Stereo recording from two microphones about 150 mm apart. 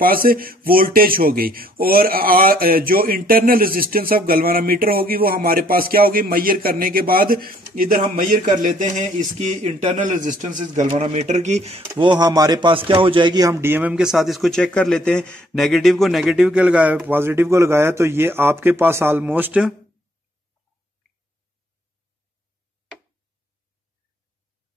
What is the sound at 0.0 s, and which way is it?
Speech, 75° right (ahead or behind).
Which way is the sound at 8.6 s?
60° right (ahead or behind).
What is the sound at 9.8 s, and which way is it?
Speech, 45° right (ahead or behind).